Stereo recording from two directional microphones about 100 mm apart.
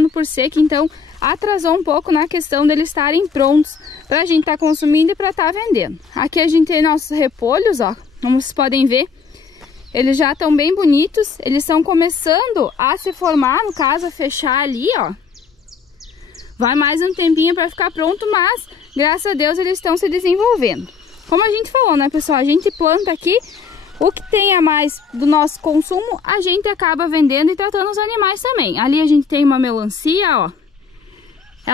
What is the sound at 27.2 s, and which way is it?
Speech, 30° right (ahead or behind).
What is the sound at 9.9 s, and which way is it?
A woman's voice, 45° left (ahead or behind).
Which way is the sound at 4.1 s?
30° right (ahead or behind).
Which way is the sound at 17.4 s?
40° left (ahead or behind).